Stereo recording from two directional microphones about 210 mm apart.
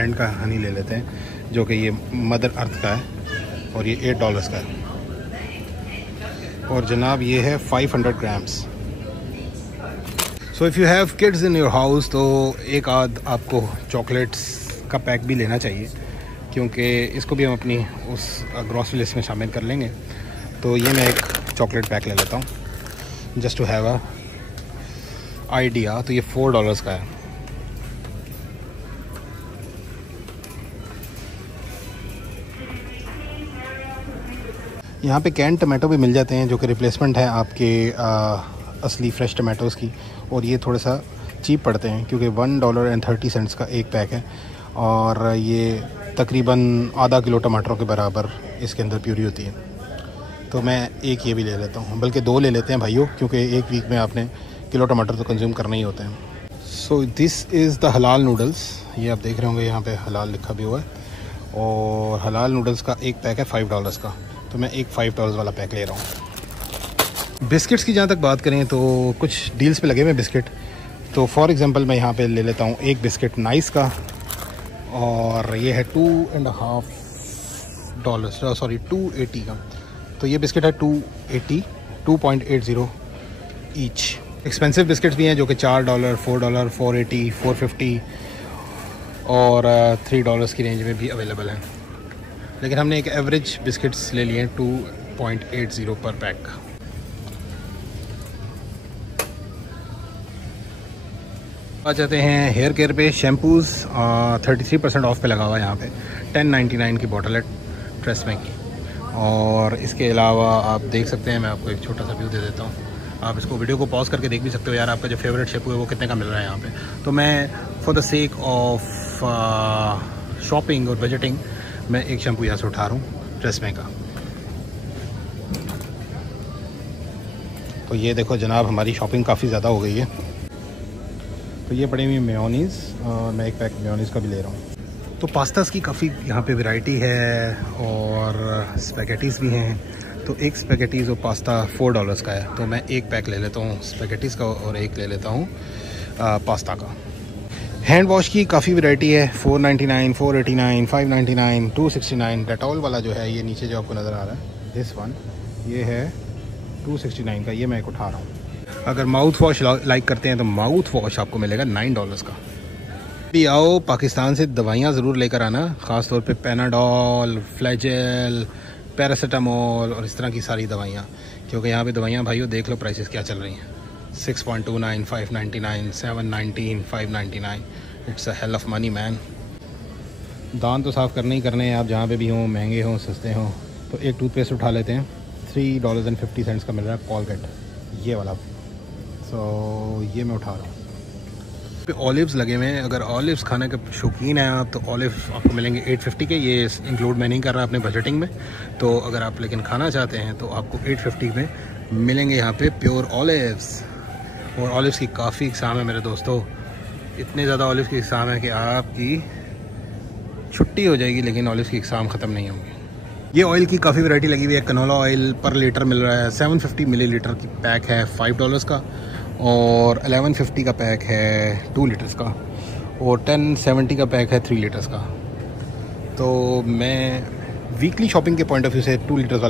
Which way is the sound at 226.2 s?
10° right (ahead or behind).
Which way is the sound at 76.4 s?
25° left (ahead or behind).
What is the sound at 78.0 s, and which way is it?
Speech, centre (ahead or behind).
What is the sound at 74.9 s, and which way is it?
Speech, 5° right (ahead or behind).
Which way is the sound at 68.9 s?
5° right (ahead or behind).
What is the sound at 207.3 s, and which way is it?
A man's voice, 5° right (ahead or behind).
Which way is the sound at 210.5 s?
5° right (ahead or behind).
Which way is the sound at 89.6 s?
5° left (ahead or behind).